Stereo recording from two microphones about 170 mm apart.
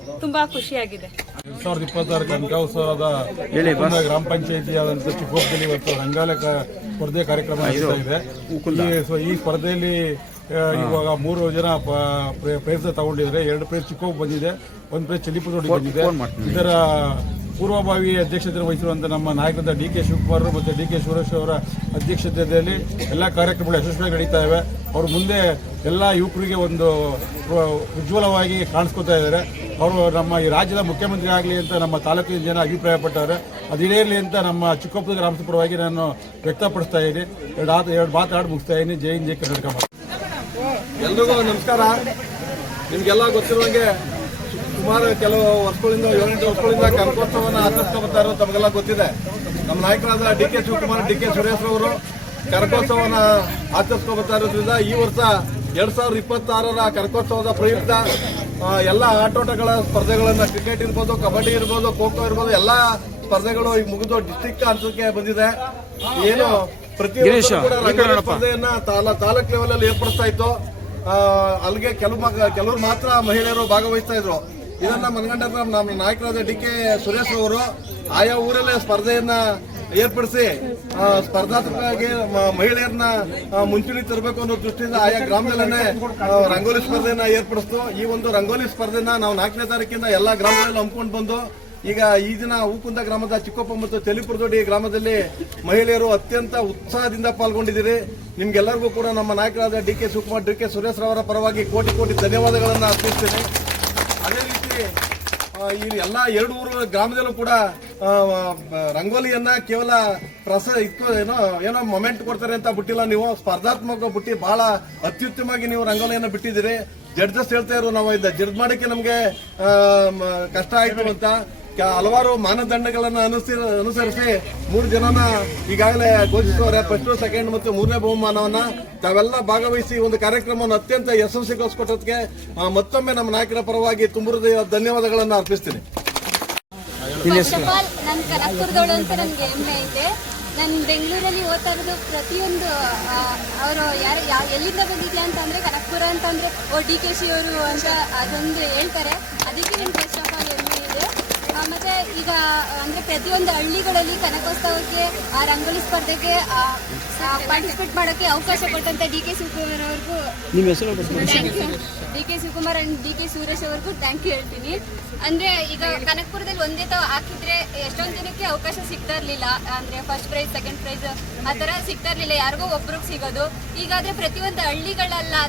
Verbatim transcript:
ತುಂಬಾ ಖುಷಿಯಾಗಿದೆ. ಎರಡ್ ಸಾವಿರದ ಇಪ್ಪತ್ತಾರು ಕನಕೋತ್ಸವದ ಗ್ರಾಮ ಪಂಚಾಯಿತಿ ಆದಂತ ಚಿಕ್ಕೋಪದಲ್ಲಿ ಇವತ್ತು ರಂಗಾಲ ಸ್ಪರ್ಧೆ ಕಾರ್ಯಕ್ರಮ ನಡೀತಾ ಇದೆ. ಈ ಸ್ಪರ್ಧೆಯಲ್ಲಿ ಇವಾಗ ಮೂರು ಜನ ಪ್ರೈಸ್ ತಗೊಂಡಿದ್ದಾರೆ. ಎರಡು ಪ್ರೈಸ್ ಚಿಕ್ಕೋಪ್ ಬಂದಿದೆ, ಒಂದು ಪ್ರೈಸ್ ಚಲಿಪುರದೊಡ್ಡಿ ಬಂದಿದೆ. ಇದರ ಪೂರ್ವಭಾವಿ ಅಧ್ಯಕ್ಷತೆ ವಹಿಸಿರುವಂತಹ ನಮ್ಮ ನಾಯಕರಾದ ಡಿ ಕೆ ಶಿವಕುಮಾರ್ ಮತ್ತು ಡಿ ಕೆ ಸುರೇಶ್ ಅವರ ಅಧ್ಯಕ್ಷತೆಯಲ್ಲಿ ಎಲ್ಲ ಕಾರ್ಯಕ್ರಮಗಳು ಯಶಸ್ವಿಯಾಗಿ ನಡೀತಾ ಇವೆ. ಅವರು ಮುಂದೆ ಎಲ್ಲ ಯುವಕರಿಗೆ ಒಂದು ಉಜ್ವಲವಾಗಿ ಕಾಣಿಸ್ಕೊತಾ ಇದ್ದಾರೆ. ಅವರು ನಮ್ಮ ಈ ರಾಜ್ಯದ ಮುಖ್ಯಮಂತ್ರಿ ಆಗಲಿ ಅಂತ ನಮ್ಮ ತಾಲೂಕಿನ ಜನ ಅಭಿಪ್ರಾಯಪಟ್ಟವ್ರೆ. ಅದಿರಲಿ ಅಂತ ನಮ್ಮ ಚಿಕ್ಕೋಪದ ಗ್ರಾಮದ ಪರವಾಗಿ ನಾನು ವ್ಯಕ್ತಪಡಿಸ್ತಾ ಇದ್ದೀನಿ. ಎರಡು ಎರಡು ಮಾತಾಡಿ ಮುಗಿಸ್ತಾ ಇದ್ದೀನಿ. ಜೈ ಹಿಂದ್ ಜೈ ಕರ್ನಾಟಕ. ಎಲ್ರಿಗೂ ನಮಸ್ಕಾರ. ನಿಮಗೆಲ್ಲ ಗೊತ್ತಿರುವಂಗೆ ಸುಮಾರು ಕೆಲವು ವರ್ಷಗಳಿಂದ ಏಳೆಂಟು ವರ್ಷಗಳಿಂದ ಕನಕೋತ್ಸವನ ಆಚರಿಸ್ತಾ ಬರ್ತಾ ಇರೋದು ತಮಗೆಲ್ಲ ಗೊತ್ತಿದೆ. ನಮ್ಮ ನಾಯಕರಾದ D K Shivakumar, D K Suresh ಅವರು ಕನಕೋತ್ಸವನ ಆಚರಿಸ್ಕೊ ಬರ್ತಾ ಇರೋದ್ರಿಂದ ಈ ವರ್ಷ ಎರಡ್ ಸಾವಿರದ ಇಪ್ಪತ್ತಾರರ ಕನಕೋತ್ಸವದ ಪ್ರಯುಕ್ತ ಎಲ್ಲ ಆಟೋಟಗಳ ಸ್ಪರ್ಧೆಗಳನ್ನ, ಕ್ರಿಕೆಟ್ ಇರ್ಬೋದು, ಕಬಡ್ಡಿ ಇರ್ಬೋದು, ಖೋ ಖೋ ಇರ್ಬೋದು, ಎಲ್ಲ ಸ್ಪರ್ಧೆಗಳು ಈಗ ಮುಗಿದು ಡಿಸ್ಟಿಕ್ ಹಂತಕ್ಕೆ ಬಂದಿದೆ. ಏನು ಪ್ರತಿಯೊಂದು ಕೂಡ ರಂಗಾಯಣ ಸ್ಪರ್ಧೆಯನ್ನ ತಾಲೂಕ್ ಲೆವೆಲ್ ಅಲ್ಲಿ ಏರ್ಪಡಿಸ್ತಾ ಇತ್ತು. ಅಲ್ಲಿಗೆ ಕೆಲವು ಕೆಲವರು ಮಾತ್ರ ಮಹಿಳೆಯರು ಭಾಗವಹಿಸ್ತಾ ಇದ್ರು. ಇದನ್ನ ಮನಗಂಡ ನಮ್ಮ ನಾಯಕರಾದ ಡಿ ಕೆ ಸುರೇಶ್ ಅವರು ಆಯಾ ಊರಲ್ಲೇ ಸ್ಪರ್ಧೆಯನ್ನ ಏರ್ಪಡಿಸಿ ಸ್ಪರ್ಧಾತ್ಮಕವಾಗಿ ಮಹಿಳೆಯರನ್ನ ಮುಂಚೂಣಿ ತರಬೇಕು ಅನ್ನೋ ದೃಷ್ಟಿಯಿಂದ ಆಯಾ ಗ್ರಾಮದಲ್ಲೇ ರಂಗೋಲಿ ಸ್ಪರ್ಧೆಯನ್ನ ಏರ್ಪಡಿಸ್ತು. ಈ ಒಂದು ರಂಗೋಲಿ ಸ್ಪರ್ಧೆನ ನಾವು ನಾಲ್ಕನೇ ತಾರೀಕಿಂದ ಎಲ್ಲಾ ಗ್ರಾಮಗಳಲ್ಲಿ ಹಮ್ಮಿಕೊಂಡು ಬಂದು ಈಗ ಈ ದಿನ ಹೂಕುಂದ ಗ್ರಾಮದ ಚಿಕ್ಕೋಪ ಮತ್ತು ಚಲಿಪುರದೊಡ್ಡಿ ಗ್ರಾಮದಲ್ಲಿ ಮಹಿಳೆಯರು ಅತ್ಯಂತ ಉತ್ಸಾಹದಿಂದ ಪಾಲ್ಗೊಂಡಿದ್ದೀರಿ. ನಿಮ್ಗೆಲ್ಲರಿಗೂ ಕೂಡ ನಮ್ಮ ನಾಯಕರಾದ D K Shivakumar, D K Suresh ರವರ ಪರವಾಗಿ ಕೋಟಿ ಕೋಟಿ ಧನ್ಯವಾದಗಳನ್ನು ಅರ್ಪಿಸ್ತೀನಿ. ಅದೇ ರೀತಿ ಈ ಎಲ್ಲ ಎರಡು ಊರು ಗ್ರಾಮದಲ್ಲೂ ಕೂಡ ರಂಗೋಲಿಯನ್ನ ಕೇವಲ ಪ್ರಸ ಏನೋ ಏನೋ ಮೊಮೆಂಟ್ ಕೊಡ್ತಾರೆ ಅಂತ ಬಿಟ್ಟಿಲ್ಲ. ನೀವು ಸ್ಪರ್ಧಾತ್ಮಕ ಬಿಟ್ಟು ಬಹಳ ಅತ್ಯುತ್ತಮವಾಗಿ ನೀವು ರಂಗೋಲಿಯನ್ನ ಬಿಟ್ಟಿದ್ದೀರಿ. ಜಡ್ಜಸ್ ಹೇಳ್ತಾ ಇರೋ ನಾವು ಇದ್ದ ಜಡ್ಜ್ ಮಾಡಕ್ಕೆ ನಮ್ಗೆ ಕಷ್ಟ ಆಯ್ತು ಅಂತ ಹಲವಾರು ಮಾನದಂಡಗಳನ್ನ ಅನುಸರಿಸಿ ಮೂರು ಜನನ ಈಗಾಗಲೇ ಘೋಷಿಸುವರೆ. ಫಸ್ಟ್, ಸೆಕೆಂಡ್ ಮತ್ತು ಮೂರನೇ ಬಹುಮಾನವನ್ನ ತಾವೆಲ್ಲ ಭಾಗವಹಿಸಿ ಒಂದು ಕಾರ್ಯಕ್ರಮವನ್ನು ಅತ್ಯಂತ ಯಶಸ್ವಿಗೊಳಿಸಿಕೊಟ್ಟದಕ್ಕೆ ಮತ್ತೊಮ್ಮೆ ನಮ್ಮ ನಾಯಕರ ಪರವಾಗಿ ತುಂಬ ಧನ್ಯವಾದಗಳನ್ನು ಅರ್ಪಿಸ್ತೀನಿ. ನಾನು ಕನಕಪುರದವಳು ಅಂತ ನನ್ಗೆ ಹೆಮ್ಮೆ ಇದೆ. ನಾನು ಬೆಂಗಳೂರಲ್ಲಿ ಓದ್ತಾ ಇರೋದು ಪ್ರತಿಯೊಂದು ಅವರು ಯಾರು ಯಾವ ಎಲ್ಲಿಂದ ಬಂದಿದ್ಯಾ ಅಂತ ಅಂದ್ರೆ ಕನಕಪುರ ಅಂತ ಅಂದ್ರೆ ಓ ಡಿ ಕೆ ಶಿ ಅವರು ಅಂತ ಅದೊಂದು ಹೇಳ್ತಾರೆ. ಅದಕ್ಕೆ ನನ್ನ ಫಸ್ಟ್ ಆಫ್ ಆಲ್ ಹೆಮ್ಮೆ ಇದೆ. ಮತ್ತೆ ಈಗ ಅಂದ್ರೆ ಪ್ರತಿಯೊಂದು ಹಳ್ಳಿಗಳಲ್ಲಿ ಕನಕೋತ್ಸವಕ್ಕೆ ಆ ರಂಗೋಲಿ ಸ್ಪರ್ಧೆಗೆ ಪಾರ್ಟಿಸಿಪೇಟ್ ಮಾಡೋಕ್ಕೆ ಅವಕಾಶ ಕೊಟ್ಟಂತ ಡಿ ಕೆ ಶಿವಕುಮಾರ್ ಅವ್ರಿಗೂ thank you. D K Shivakumar and D K Suresh ಅವ್ರಿಗೂ ಥ್ಯಾಂಕ್ ಯು ಹೇಳ್ತೀನಿ. ಅಂದ್ರೆ ಈಗ ಕನಕಪುರದಲ್ಲಿ ಒಂದೇ ತಾವು ಹಾಕಿದ್ರೆ ಎಷ್ಟೊಂದು ಜನಕ್ಕೆ ಅವಕಾಶ ಸಿಗ್ತಾ ಇರ್ಲಿಲ್ಲ. ಅಂದ್ರೆ ಫಸ್ಟ್ ಪ್ರೈಸ್, ಸೆಕೆಂಡ್ ಪ್ರೈಸ್ ಆ ತರ ಸಿಗ್ತಾ ಇರ್ಲಿಲ್ಲ, ಯಾರಿಗೂ ಒಬ್ರಿಗೆ ಸಿಗೋದು. ಈಗಾದ್ರೆ ಪ್ರತಿಯೊಂದು ಹಳ್ಳಿಗಳಲ್ಲಾದ್ರೆ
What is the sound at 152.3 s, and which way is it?
Speech, 15° right (ahead or behind).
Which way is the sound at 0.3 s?
Centre (ahead or behind).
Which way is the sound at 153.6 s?
15° right (ahead or behind).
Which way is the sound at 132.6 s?
25° left (ahead or behind).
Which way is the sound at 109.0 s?
55° left (ahead or behind).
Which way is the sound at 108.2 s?
15° left (ahead or behind).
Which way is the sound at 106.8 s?
Centre (ahead or behind).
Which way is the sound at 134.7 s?
20° left (ahead or behind).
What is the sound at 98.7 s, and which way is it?
A man's voice, 15° left (ahead or behind).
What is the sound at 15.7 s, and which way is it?
A man's voice, 10° left (ahead or behind).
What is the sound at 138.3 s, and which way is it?
Speech, 10° right (ahead or behind).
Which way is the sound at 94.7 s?
20° left (ahead or behind).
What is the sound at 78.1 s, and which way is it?
A man's voice, 20° left (ahead or behind).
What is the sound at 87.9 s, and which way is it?
A man's voice, 20° left (ahead or behind).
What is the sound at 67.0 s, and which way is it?
A man's voice, centre (ahead or behind).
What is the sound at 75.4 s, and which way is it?
A man's voice, 25° left (ahead or behind).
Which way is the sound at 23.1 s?
10° left (ahead or behind).